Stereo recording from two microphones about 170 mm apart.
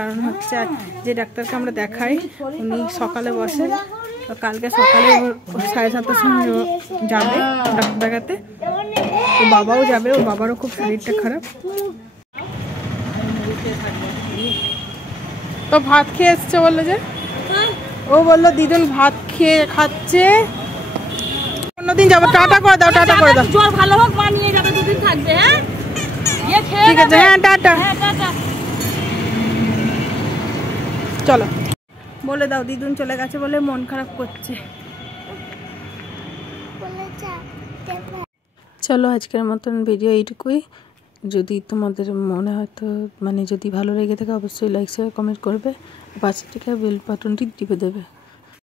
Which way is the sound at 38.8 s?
30° left (ahead or behind).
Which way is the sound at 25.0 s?
85° right.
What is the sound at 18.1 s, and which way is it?
Speech, 20° left (ahead or behind).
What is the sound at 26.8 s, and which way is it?
Speech, 5° left (ahead or behind).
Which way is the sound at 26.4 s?
10° right (ahead or behind).